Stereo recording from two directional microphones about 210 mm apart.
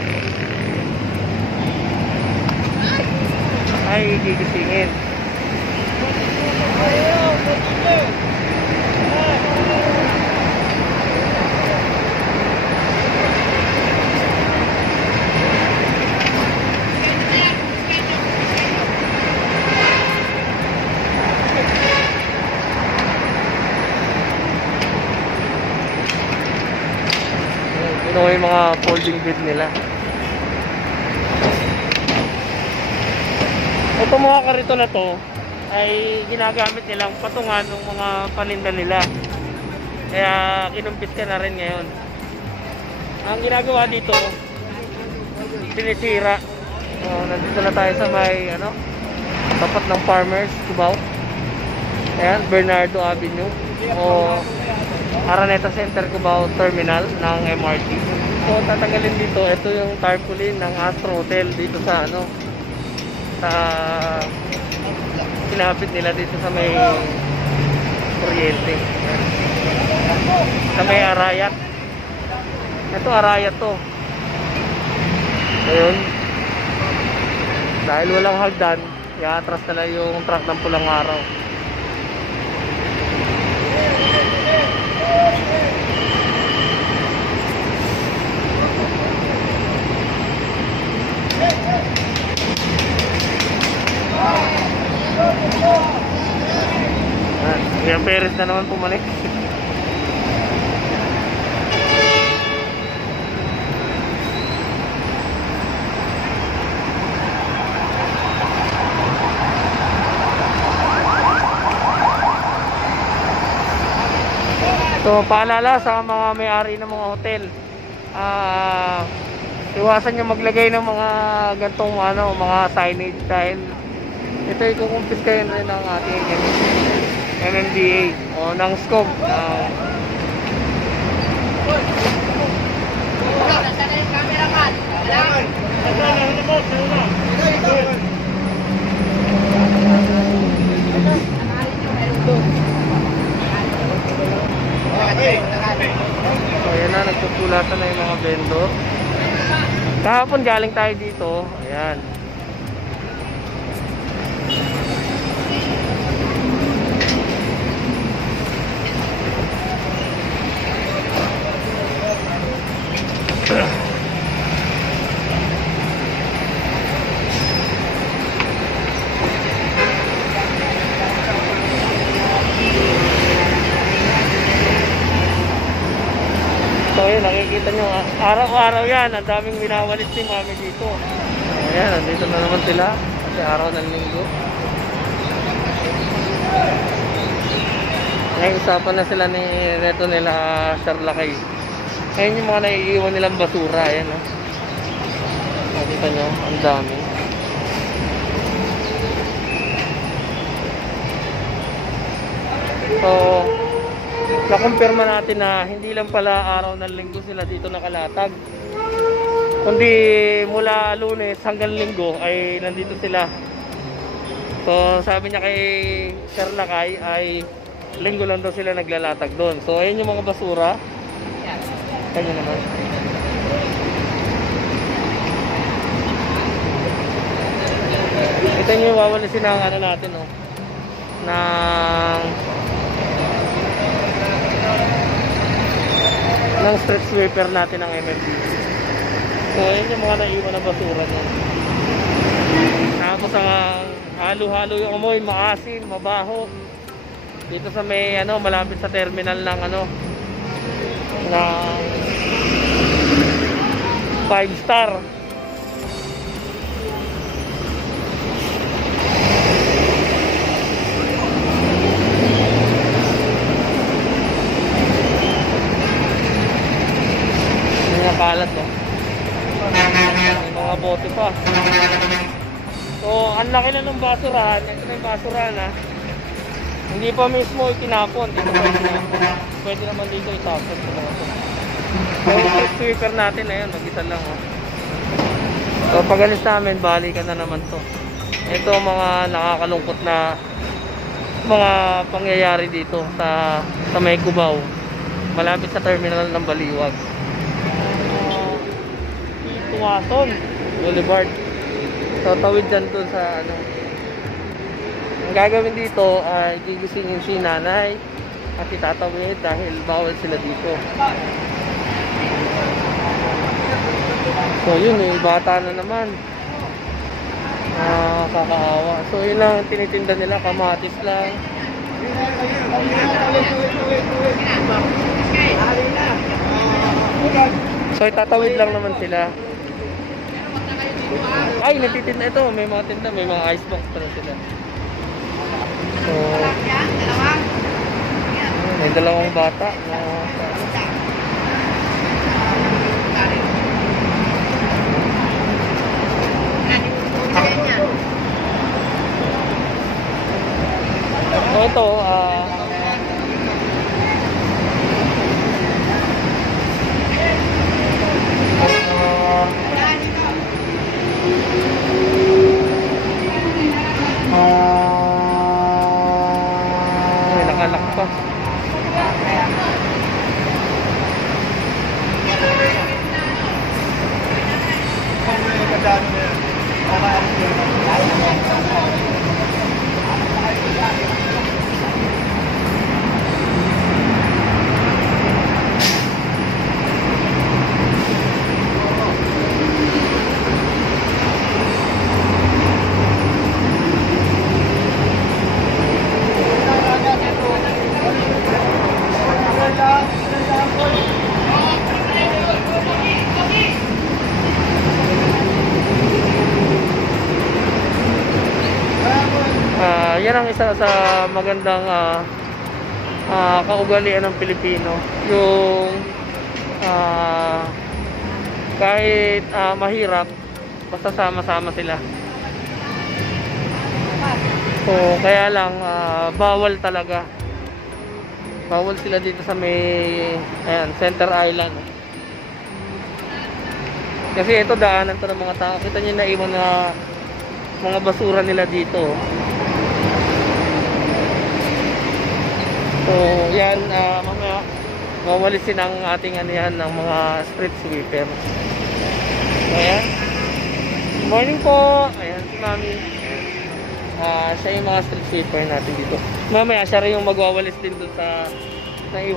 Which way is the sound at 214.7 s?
35° left (ahead or behind).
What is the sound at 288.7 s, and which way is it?
Speech, centre (ahead or behind).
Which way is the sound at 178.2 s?
5° right (ahead or behind).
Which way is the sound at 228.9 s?
15° left (ahead or behind).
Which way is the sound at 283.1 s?
5° left (ahead or behind).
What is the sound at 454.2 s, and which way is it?
Speech, 25° left (ahead or behind).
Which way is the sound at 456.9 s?
10° left (ahead or behind).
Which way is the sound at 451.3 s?
15° left (ahead or behind).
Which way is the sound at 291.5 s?
Centre (ahead or behind).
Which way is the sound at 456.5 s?
30° left (ahead or behind).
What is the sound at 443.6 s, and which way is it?
Speech, 20° left (ahead or behind).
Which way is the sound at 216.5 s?
10° left (ahead or behind).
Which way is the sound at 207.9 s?
15° left (ahead or behind).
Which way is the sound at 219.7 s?
25° left (ahead or behind).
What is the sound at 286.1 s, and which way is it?
Speech, 10° right (ahead or behind).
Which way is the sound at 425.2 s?
5° left (ahead or behind).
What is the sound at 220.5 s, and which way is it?
Speech, 15° left (ahead or behind).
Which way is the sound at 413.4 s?
Centre (ahead or behind).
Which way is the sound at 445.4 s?
10° left (ahead or behind).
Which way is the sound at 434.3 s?
Centre (ahead or behind).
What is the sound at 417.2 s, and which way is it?
Speech, 5° left (ahead or behind).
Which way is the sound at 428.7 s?
15° left (ahead or behind).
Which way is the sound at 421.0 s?
Centre (ahead or behind).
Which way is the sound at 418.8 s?
5° left (ahead or behind).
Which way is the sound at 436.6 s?
15° right (ahead or behind).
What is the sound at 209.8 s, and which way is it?
Speech, 5° left (ahead or behind).